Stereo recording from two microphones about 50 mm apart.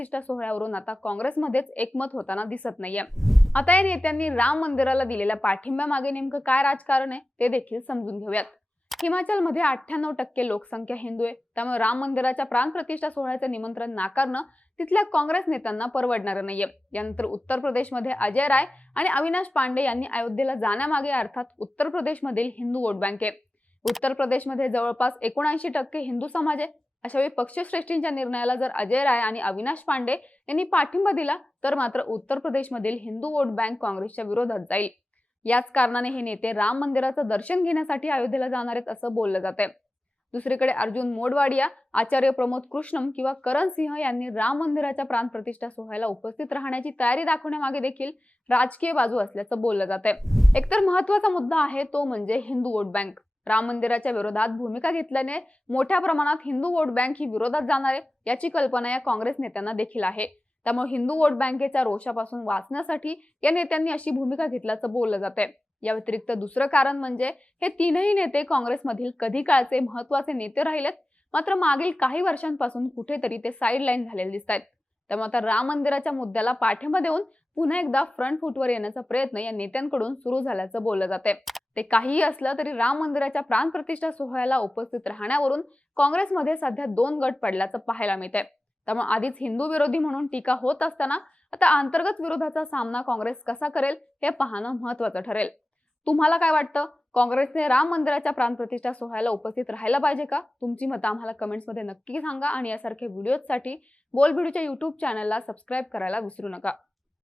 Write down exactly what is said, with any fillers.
प्रतिष्ठा सोहळ्यावरून आता काँग्रेसमध्येच एकमत होताना दिसत नाहीये। आता या नेत्यांनी राम मंदिराला दिलेल्या पाठिंब्यामागे नेमकं काय राजकारण आहे ते देखील समजून घेऊयात। हिमाचलमध्ये अठ्ठ्याण्णव टक्के लोकसंख्या हिंदू आहे, त्यामुळे राम मंदिराच्या प्राण प्रतिष्ठा सोहळ्याचं निमंत्रण नाकारणं तिथल्या काँग्रेस नेत्यांना परवडणार नाहीये। यानंतर उत्तर प्रदेशमध्ये अजय राय आणि अविनाश पांडे यांनी अयोध्येला जाण्यामागे अर्थात उत्तर प्रदेशमधील हिंदू वोट बँक आहे। उत्तर प्रदेशमध्ये जवळपास एकोणऐंशी टक्के हिंदू समाज आहे। अशावेळी पक्षश्रेष्ठींच्या निर्णयाला जर अजय राय आणि अविनाश पांडे यांनी पाठिंबा दिला तर मात्र उत्तर प्रदेशमधील हिंदू वोट बँक काँग्रेसच्या विरोधात जाईल। याच कारणाने हे नेते राम मंदिराचं दर्शन घेण्यासाठी अयोध्येला जाणार आहेत असं बोललं जातंय। दुसरीकडे अर्जुन मोढवाडिया, आचार्य प्रमोद कृष्णम किंवा करण सिंह यांनी राम मंदिराच्या प्राण प्रतिष्ठा सोहळ्याला उपस्थित राहण्याची तयारी दाखवण्यामागे देखील राजकीय बाजू असल्याचं बोललं जातंय। एकतर महत्त्वाचा मुद्दा आहे तो म्हणजे हिंदू वोट बँक। राम मंदिराच्या विरोधात भूमिका घेतल्याने मोठ्या प्रमाणात हिंदू वोट बँक ही विरोधात जाणार आहे याची कल्पना या काँग्रेस नेत्यांना देखील आहे। त्यामुळे हिंदू वोट बँकेच्या रोषापासून वाचण्यासाठी या नेत्यांनी अशी भूमिका घेतल्याचं बोललं जातंय। या व्यतिरिक्त दुसरं कारण म्हणजे हे तीनही नेते काँग्रेसमधील कधी काळचे महत्त्वाचे नेते राहिलेत, मात्र मागील काही वर्षांपासून कुठेतरी ते साईडलाईन झालेले दिसत आहेत। त्यामुळे आता राम मंदिराच्या मुद्द्याला पाठिंबा देऊन पुन्हा एकदा फ्रंट फुटवर येण्याचा प्रयत्न या नेत्यांकडून सुरू झाल्याचं बोललं जातंय। ते काहीही असलं तरी राम मंदिराच्या प्राण प्रतिष्ठा सोहळ्याला उपस्थित राहण्यावरून काँग्रेसमध्ये सध्या दोन गट पडल्याचं पाहायला मिळतंय। त्यामुळे आधीच हिंदू विरोधी म्हणून टीका होत असताना आता अंतर्गत विरोधाचा सामना काँग्रेस कसा करेल हे पाहणं महत्त्वाचं ठरेल। तुम्हाला काय वाटतं? काँग्रेसने राम मंदिराच्या प्राण प्रतिष्ठा सोहळ्याला उपस्थित राहायला पाहिजे का? तुमची मतं आम्हाला कमेंट्समध्ये नक्की सांगा आणि यासारखे व्हिडिओजसाठी बोल भिडूच्या यूट्यूब चॅनलला सबस्क्राईब करायला विसरू नका।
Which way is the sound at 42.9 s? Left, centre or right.
Left.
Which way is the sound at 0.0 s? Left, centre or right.
Left.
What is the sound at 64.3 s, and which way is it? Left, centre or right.
A woman's voice, left.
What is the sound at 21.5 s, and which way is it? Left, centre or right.
Speech, left.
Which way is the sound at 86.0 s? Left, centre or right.
Left.